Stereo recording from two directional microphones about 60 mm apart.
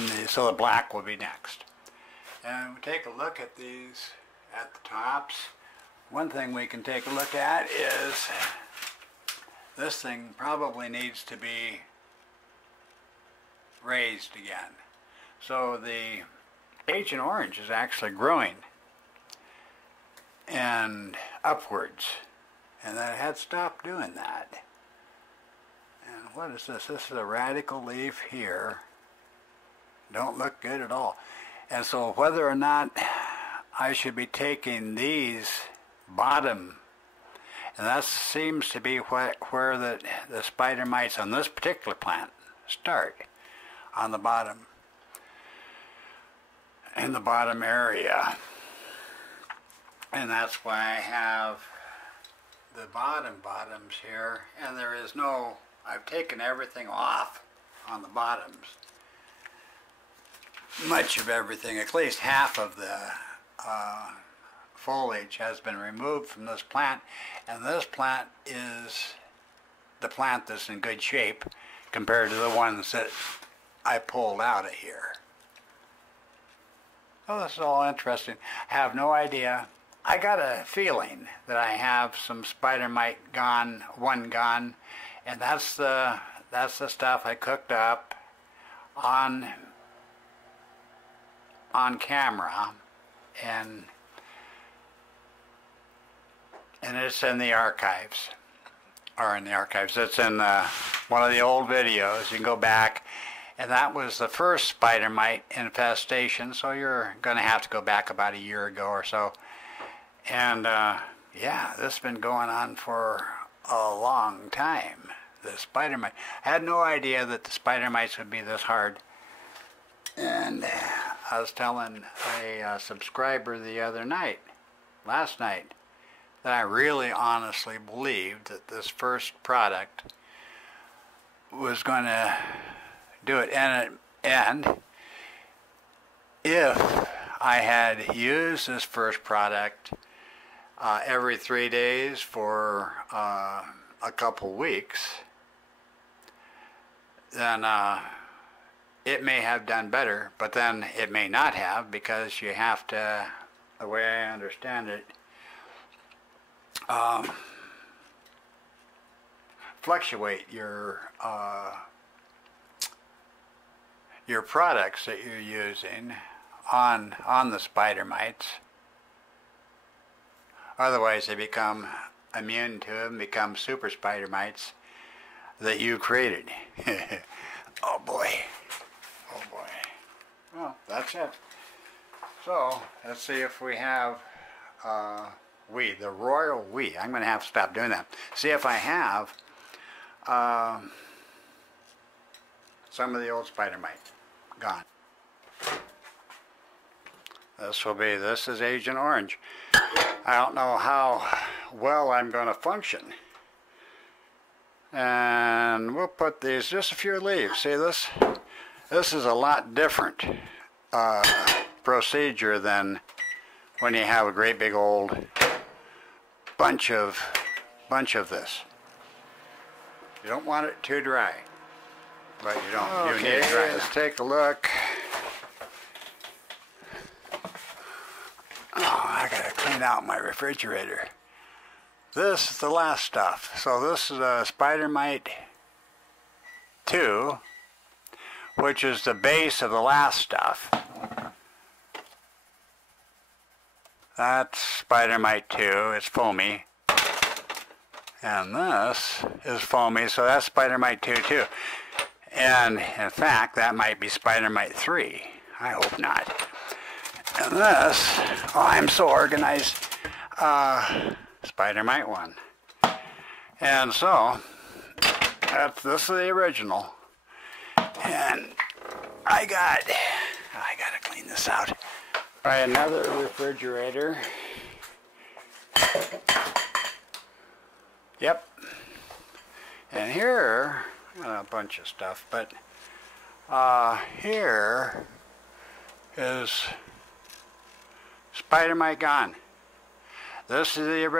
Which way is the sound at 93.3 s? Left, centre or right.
Centre.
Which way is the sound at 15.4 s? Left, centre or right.
Left.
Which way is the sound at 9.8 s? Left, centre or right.
Centre.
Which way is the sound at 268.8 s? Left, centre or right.
Centre.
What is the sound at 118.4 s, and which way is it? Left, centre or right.
Speech, left.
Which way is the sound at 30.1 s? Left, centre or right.
Left.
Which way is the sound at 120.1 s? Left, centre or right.
Left.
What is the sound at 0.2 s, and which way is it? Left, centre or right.
Speech, left.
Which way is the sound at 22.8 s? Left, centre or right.
Left.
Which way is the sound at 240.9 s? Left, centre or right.
Centre.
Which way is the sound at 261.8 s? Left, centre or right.
Centre.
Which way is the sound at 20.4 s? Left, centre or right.
Centre.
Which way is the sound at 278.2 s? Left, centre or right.
Left.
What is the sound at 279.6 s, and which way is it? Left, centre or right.
Speech, centre.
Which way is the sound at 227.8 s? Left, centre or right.
Centre.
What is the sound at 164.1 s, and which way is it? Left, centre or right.
Speech, centre.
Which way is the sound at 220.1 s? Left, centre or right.
Centre.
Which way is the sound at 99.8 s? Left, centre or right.
Left.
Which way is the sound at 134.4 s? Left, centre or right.
Centre.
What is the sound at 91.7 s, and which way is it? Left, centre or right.
Speech, left.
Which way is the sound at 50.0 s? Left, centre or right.
Left.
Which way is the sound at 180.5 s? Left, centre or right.
Centre.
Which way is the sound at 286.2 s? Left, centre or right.
Centre.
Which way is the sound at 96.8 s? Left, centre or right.
Centre.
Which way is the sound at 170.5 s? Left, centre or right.
Centre.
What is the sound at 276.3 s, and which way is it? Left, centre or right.
Cutlery, centre.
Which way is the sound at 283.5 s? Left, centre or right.
Left.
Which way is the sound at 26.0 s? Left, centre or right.
Left.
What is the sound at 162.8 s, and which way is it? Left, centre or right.
Camera, centre.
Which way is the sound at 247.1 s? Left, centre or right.
Centre.